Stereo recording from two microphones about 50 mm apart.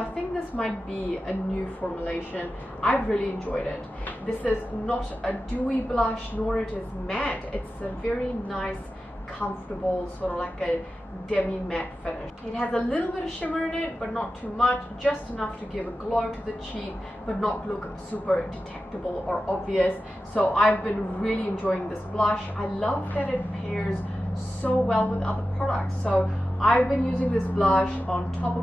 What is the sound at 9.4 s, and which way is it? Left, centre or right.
A woman's voice, left.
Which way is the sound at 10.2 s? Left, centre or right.
Left.